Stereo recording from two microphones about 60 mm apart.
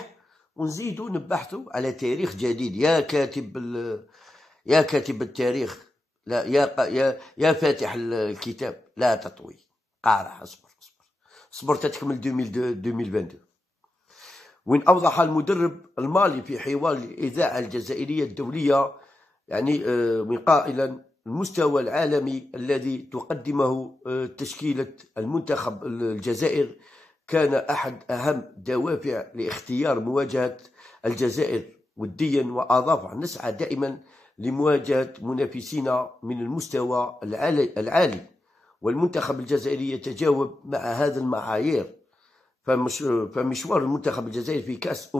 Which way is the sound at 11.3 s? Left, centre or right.
Centre.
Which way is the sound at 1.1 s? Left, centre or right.
Centre.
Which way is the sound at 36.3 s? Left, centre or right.
Centre.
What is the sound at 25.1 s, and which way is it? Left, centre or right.
Speech, left.